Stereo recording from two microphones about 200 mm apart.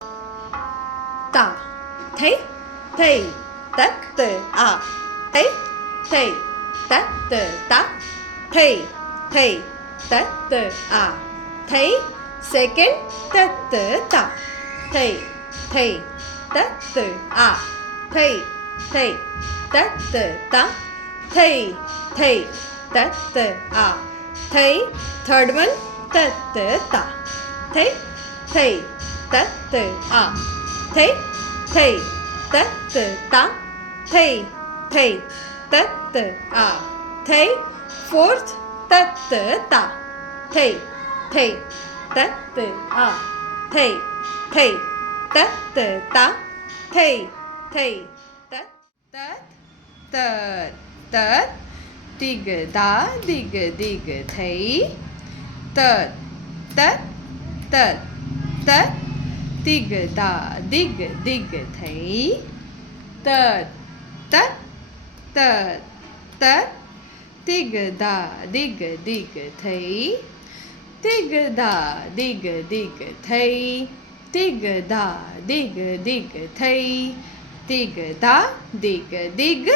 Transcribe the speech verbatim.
ता थै थै तत् आ थै थै तत् ता थै थै तत् आ थै सेकंड तत् ता थै थै तत् आ थै थै तत् ता थै थै तत् आ थै थर्ड वन तत् ता थै थै तत् आ थै थै तत् ता थै थै तत् आ थै फोर्थ तत् ता थै थै तत् आ थै थै तत् ता थै थै तत् तत् तत् तत् दिग दा दिग दिग थै तत् तत् तत् तत् दिग दा दिग दिग थै तत् तत् तत् तत् दिग दा दिग दिग थै दिग दा दिग दिग थै दिग दा दिग दिग थै दिग दा दिग दिग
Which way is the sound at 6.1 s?
35° left (ahead or behind).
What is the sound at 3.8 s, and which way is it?
Speech, 35° left (ahead or behind).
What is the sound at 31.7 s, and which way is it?
Speech, 35° left (ahead or behind).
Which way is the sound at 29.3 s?
35° left (ahead or behind).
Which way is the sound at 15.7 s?
30° left (ahead or behind).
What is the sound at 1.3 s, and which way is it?
Speech, 35° left (ahead or behind).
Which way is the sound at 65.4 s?
35° left (ahead or behind).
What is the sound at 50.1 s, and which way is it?
A woman's voice, 35° left (ahead or behind).